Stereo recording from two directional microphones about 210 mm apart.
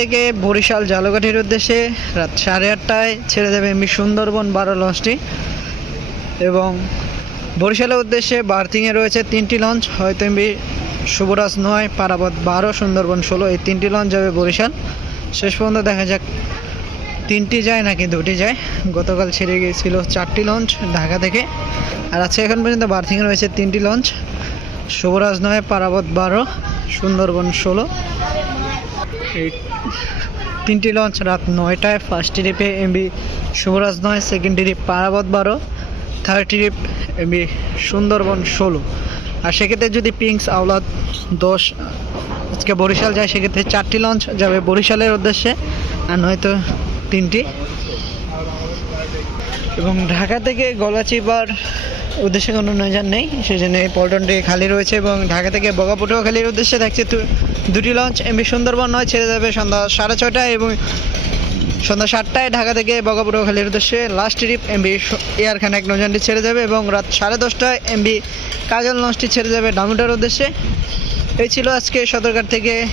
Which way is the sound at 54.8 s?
5° right (ahead or behind).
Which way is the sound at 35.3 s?
10° right (ahead or behind).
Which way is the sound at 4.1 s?
10° left (ahead or behind).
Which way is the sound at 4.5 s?
Centre (ahead or behind).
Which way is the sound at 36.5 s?
10° right (ahead or behind).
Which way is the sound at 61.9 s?
Centre (ahead or behind).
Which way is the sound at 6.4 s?
5° right (ahead or behind).